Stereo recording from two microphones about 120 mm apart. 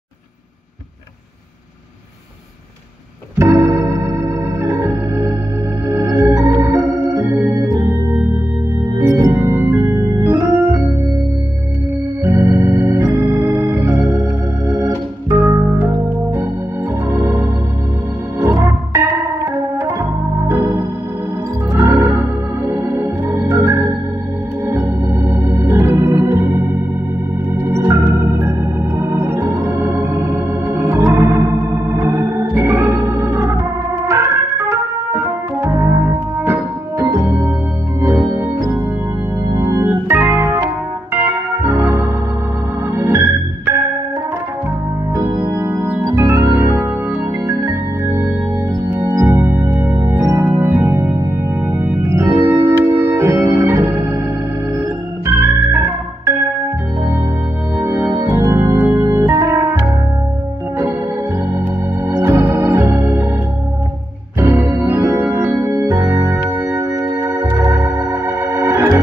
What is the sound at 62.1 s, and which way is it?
Organ, 25° right (ahead or behind).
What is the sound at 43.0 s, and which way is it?
Music, 20° right (ahead or behind).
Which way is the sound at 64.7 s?
20° right (ahead or behind).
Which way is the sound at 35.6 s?
25° right (ahead or behind).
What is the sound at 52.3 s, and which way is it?
Music, 25° right (ahead or behind).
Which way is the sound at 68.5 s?
20° right (ahead or behind).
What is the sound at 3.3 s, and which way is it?
Organ, 25° right (ahead or behind).